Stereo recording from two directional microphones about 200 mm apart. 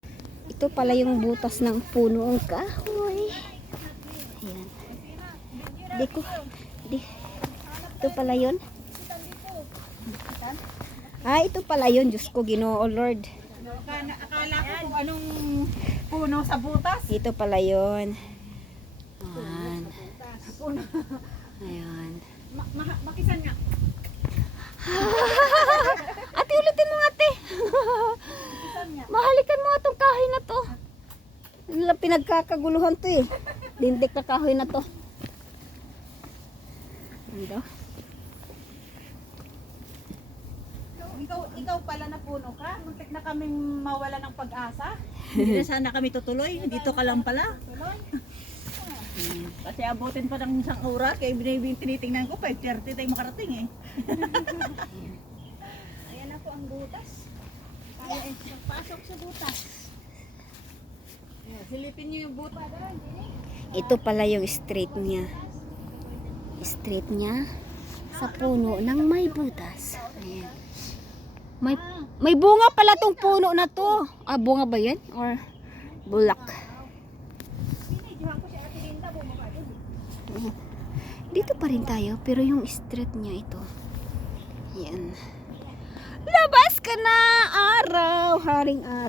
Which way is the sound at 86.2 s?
Centre (ahead or behind).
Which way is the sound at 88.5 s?
10° left (ahead or behind).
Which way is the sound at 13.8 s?
35° right (ahead or behind).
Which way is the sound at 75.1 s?
15° left (ahead or behind).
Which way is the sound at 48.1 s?
45° left (ahead or behind).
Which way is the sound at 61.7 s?
25° left (ahead or behind).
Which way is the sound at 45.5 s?
50° left (ahead or behind).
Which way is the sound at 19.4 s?
Centre (ahead or behind).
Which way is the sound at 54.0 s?
40° right (ahead or behind).